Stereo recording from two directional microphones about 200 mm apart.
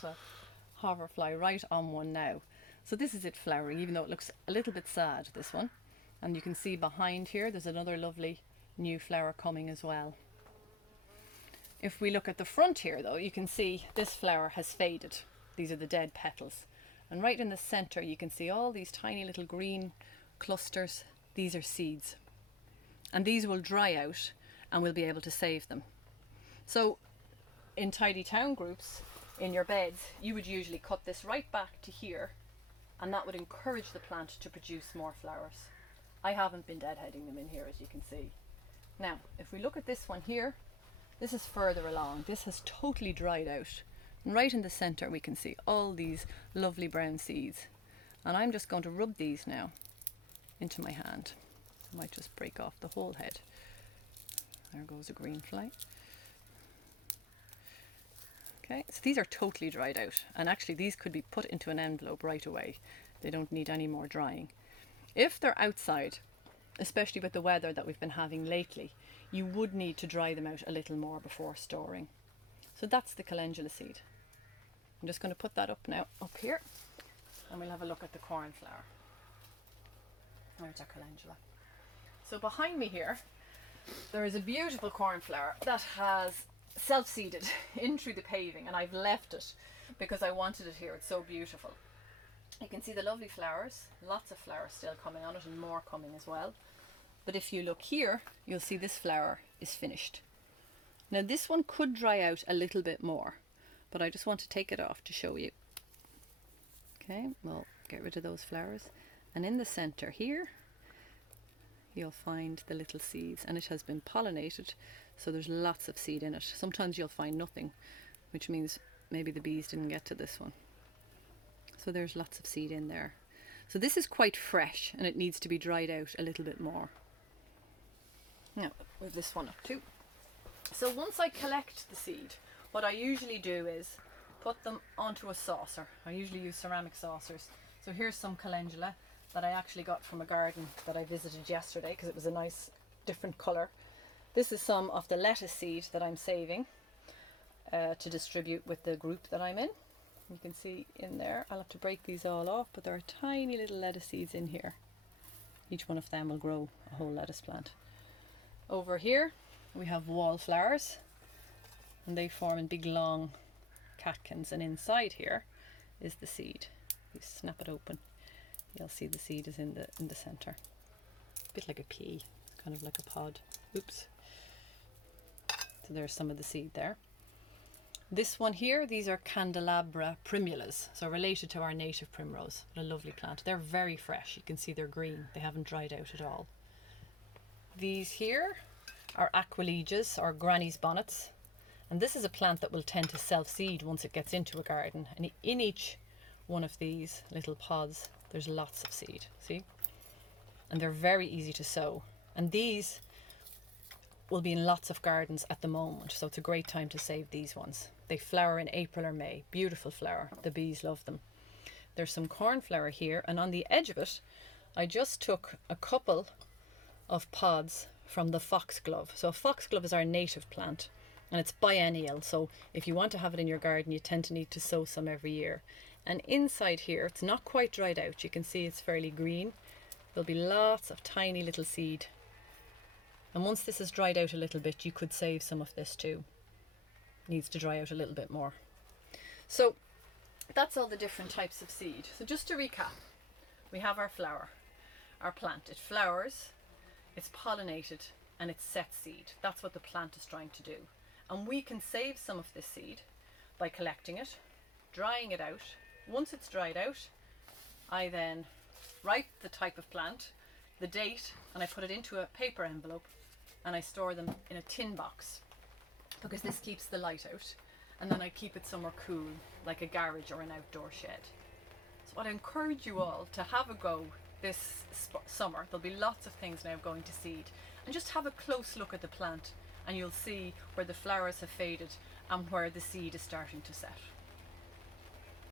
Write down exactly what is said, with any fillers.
a hoverfly right on one now. So this is it flowering, even though it looks a little bit sad, this one. And you can see behind here there's another lovely new flower coming as well. If we look at the front here though, you can see this flower has faded. These are the dead petals. And right in the center you can see all these tiny little green clusters. These are seeds. And these will dry out and we'll be able to save them. So in tidy town groups, in your beds, you would usually cut this right back to here, and that would encourage the plant to produce more flowers. I haven't been deadheading them in here, as you can see. Now, if we look at this one here, this is further along. This has totally dried out. And right in the center we can see all these lovely brown seeds. And I'm just going to rub these now into my hand. I might just break off the whole head. There goes a green fly. Okay, so these are totally dried out, and actually these could be put into an envelope right away. They don't need any more drying. If they're outside, especially with the weather that we've been having lately, you would need to dry them out a little more before storing. So that's the calendula seed. I'm just going to put that up now, up here, and we'll have a look at the cornflower. There's our calendula. So behind me here, there is a beautiful cornflower that has self-seeded in through the paving, and I've left it because I wanted it here. It's so beautiful. You can see the lovely flowers, lots of flowers still coming on it, and more coming as well. But if you look here, you'll see this flower is finished. Now this one could dry out a little bit more, but I just want to take it off to show you. Okay, we'll get rid of those flowers, and in the center here you'll find the little seeds, and it has been pollinated, so there's lots of seed in it. Sometimes you'll find nothing, which means maybe the bees didn't get to this one. So there's lots of seed in there. So this is quite fresh, and it needs to be dried out a little bit more. Now, with this one up too. So once I collect the seed, what I usually do is put them onto a saucer. I usually use ceramic saucers. So here's some calendula that I actually got from a garden that I visited yesterday, because it was a nice different colour. This is some of the lettuce seed that I'm saving uh, to distribute with the group that I'm in. You can see in there, I'll have to break these all off, but there are tiny little lettuce seeds in here. Each one of them will grow a whole lettuce plant. Over here we have wallflowers, and they form in big long catkins, and inside here is the seed. You snap it open, you'll see the seed is in the in the center. A bit like a pea, it's kind of like a pod. Oops. So there's some of the seed there. This one here, these are Candelabra primulas, so related to our native primrose. A lovely plant. They're very fresh. You can see they're green. They haven't dried out at all. These here are Aquilegias, or granny's bonnets. And this is a plant that will tend to self-seed once it gets into a garden. And in each one of these little pods, there's lots of seed, see? And they're very easy to sow. And these will be in lots of gardens at the moment, so it's a great time to save these ones. They flower in April or May. Beautiful flower. The bees love them. There's some cornflower here, and on the edge of it, I just took a couple of pods from the foxglove. So a foxglove is our native plant, and it's biennial, so if you want to have it in your garden, you tend to need to sow some every year. And inside here, it's not quite dried out. You can see it's fairly green. There'll be lots of tiny little seed. And once this is dried out a little bit, you could save some of this too. Needs to dry out a little bit more. So that's all the different types of seed. So just to recap, we have our flower, our plant. It flowers, it's pollinated, and it sets seed. That's what the plant is trying to do. And we can save some of this seed by collecting it, drying it out. Once it's dried out, I then write the type of plant, the date, and I put it into a paper envelope, and I store them in a tin box, because this keeps the light out, and then I keep it somewhere cool, like a garage or an outdoor shed. So I'd encourage you all to have a go this summer. There'll be lots of things now going to seed, and just have a close look at the plant, and you'll see where the flowers have faded and where the seed is starting to set.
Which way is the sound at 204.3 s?
35° left (ahead or behind).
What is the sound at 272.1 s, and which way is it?
Speech, 5° left (ahead or behind).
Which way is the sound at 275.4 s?
5° left (ahead or behind).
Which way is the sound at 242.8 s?
Centre (ahead or behind).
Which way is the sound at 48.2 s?
50° left (ahead or behind).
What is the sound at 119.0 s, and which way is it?
Speech, 45° right (ahead or behind).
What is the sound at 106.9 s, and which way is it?
Speech, 40° right (ahead or behind).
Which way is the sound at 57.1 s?
5° left (ahead or behind).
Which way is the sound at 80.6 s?
10° left (ahead or behind).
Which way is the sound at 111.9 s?
45° right (ahead or behind).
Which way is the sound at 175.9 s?
30° left (ahead or behind).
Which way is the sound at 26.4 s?
45° left (ahead or behind).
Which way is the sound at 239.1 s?
40° left (ahead or behind).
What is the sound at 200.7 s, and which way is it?
Speech, 35° left (ahead or behind).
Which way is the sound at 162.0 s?
35° left (ahead or behind).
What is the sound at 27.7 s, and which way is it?
Speech, 40° left (ahead or behind).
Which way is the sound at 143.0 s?
20° left (ahead or behind).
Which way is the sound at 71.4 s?
35° left (ahead or behind).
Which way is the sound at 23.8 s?
45° left (ahead or behind).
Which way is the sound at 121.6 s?
45° right (ahead or behind).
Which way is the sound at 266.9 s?
20° left (ahead or behind).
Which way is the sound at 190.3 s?
35° left (ahead or behind).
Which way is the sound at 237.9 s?
40° left (ahead or behind).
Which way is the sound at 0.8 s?
35° left (ahead or behind).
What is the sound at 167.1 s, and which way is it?
Speech, 35° left (ahead or behind).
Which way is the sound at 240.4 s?
45° left (ahead or behind).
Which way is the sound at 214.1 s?
30° left (ahead or behind).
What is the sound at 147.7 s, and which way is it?
Speech, 20° left (ahead or behind).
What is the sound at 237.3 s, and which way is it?
Speech, 35° left (ahead or behind).